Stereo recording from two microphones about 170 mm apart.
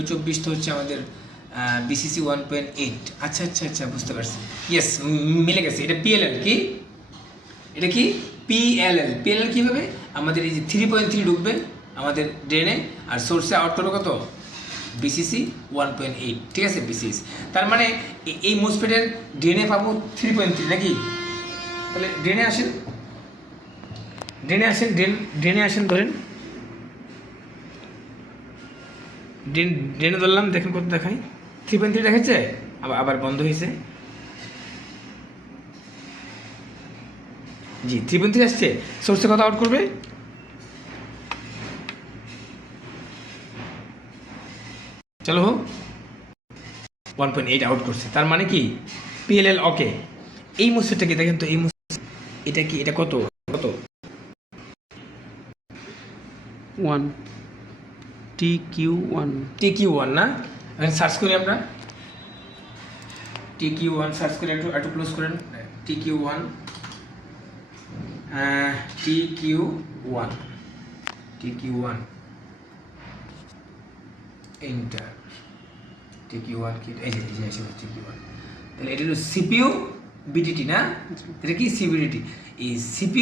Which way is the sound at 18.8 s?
5° left (ahead or behind).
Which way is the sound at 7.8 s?
5° left (ahead or behind).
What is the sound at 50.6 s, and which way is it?
Speech, 5° left (ahead or behind).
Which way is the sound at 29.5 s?
5° right (ahead or behind).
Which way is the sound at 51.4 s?
15° right (ahead or behind).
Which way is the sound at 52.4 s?
15° right (ahead or behind).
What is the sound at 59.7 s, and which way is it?
A man's voice, 15° right (ahead or behind).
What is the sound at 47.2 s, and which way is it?
A man's voice, 10° right (ahead or behind).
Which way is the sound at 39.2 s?
5° left (ahead or behind).